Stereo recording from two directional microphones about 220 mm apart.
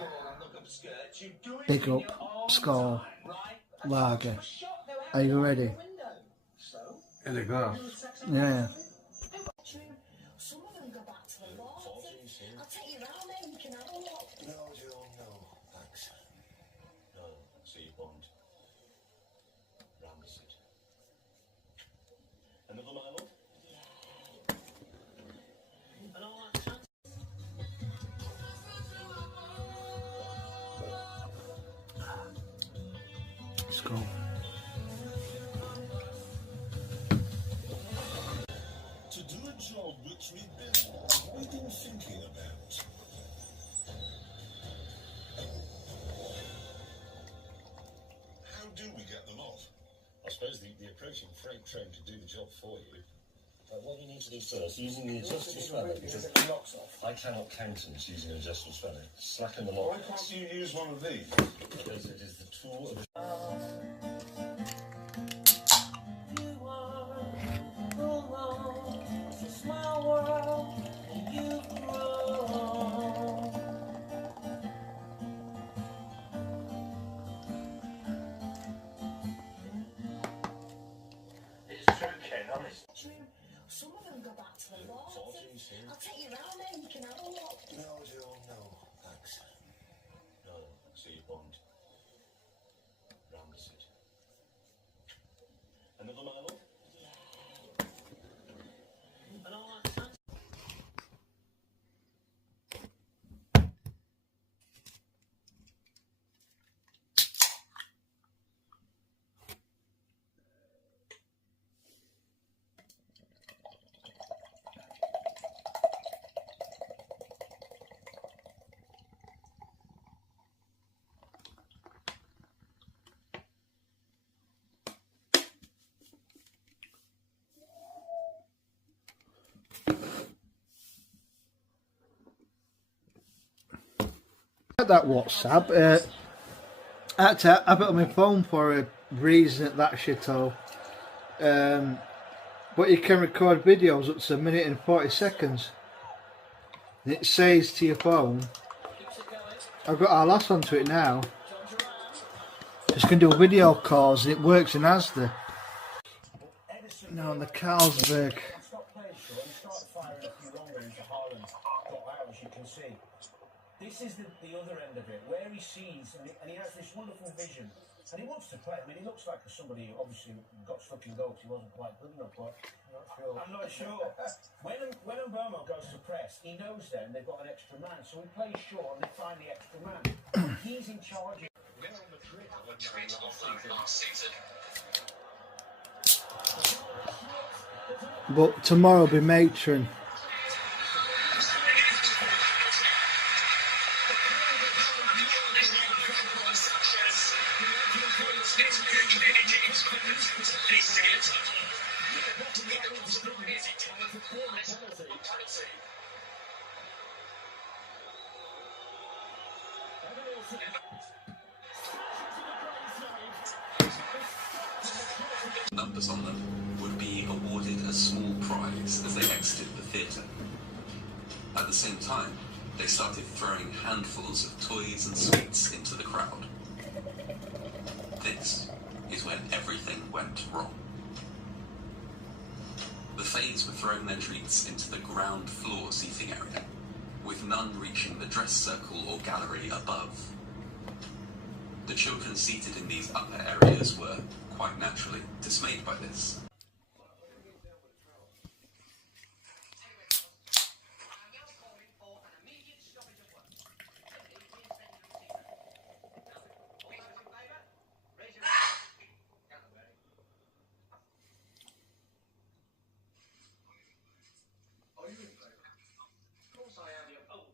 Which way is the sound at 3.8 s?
30° right (ahead or behind).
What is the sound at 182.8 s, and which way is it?
Speech, 50° right (ahead or behind).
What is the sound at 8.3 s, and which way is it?
Speech, 10° right (ahead or behind).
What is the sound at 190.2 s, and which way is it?
Music, 50° right (ahead or behind).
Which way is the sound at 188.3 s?
Centre (ahead or behind).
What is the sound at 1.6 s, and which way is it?
Speech, 20° right (ahead or behind).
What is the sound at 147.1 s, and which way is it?
Speech, centre (ahead or behind).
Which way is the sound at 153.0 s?
Centre (ahead or behind).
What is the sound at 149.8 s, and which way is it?
Speech, centre (ahead or behind).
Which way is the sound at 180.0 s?
5° left (ahead or behind).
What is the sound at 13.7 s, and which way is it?
Water, centre (ahead or behind).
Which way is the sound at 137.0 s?
Centre (ahead or behind).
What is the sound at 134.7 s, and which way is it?
Speech, centre (ahead or behind).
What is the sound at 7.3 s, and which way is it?
Speech, 5° left (ahead or behind).